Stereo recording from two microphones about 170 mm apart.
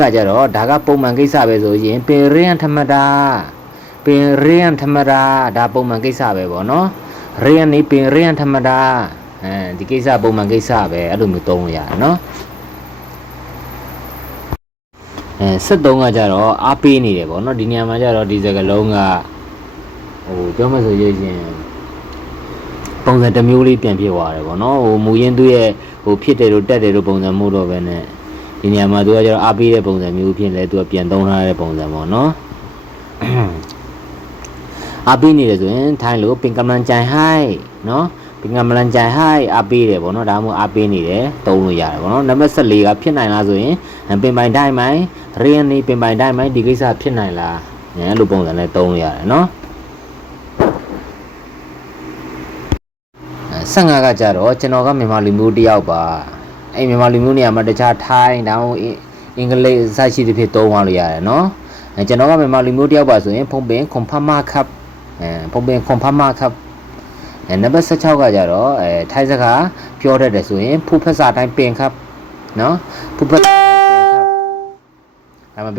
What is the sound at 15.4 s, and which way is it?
Speech, 15° right (ahead or behind).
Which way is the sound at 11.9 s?
25° right (ahead or behind).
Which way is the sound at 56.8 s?
10° right (ahead or behind).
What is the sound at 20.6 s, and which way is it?
Speech, 40° right (ahead or behind).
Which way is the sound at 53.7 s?
15° right (ahead or behind).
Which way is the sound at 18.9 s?
10° right (ahead or behind).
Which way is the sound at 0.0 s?
15° right (ahead or behind).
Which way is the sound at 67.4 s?
15° right (ahead or behind).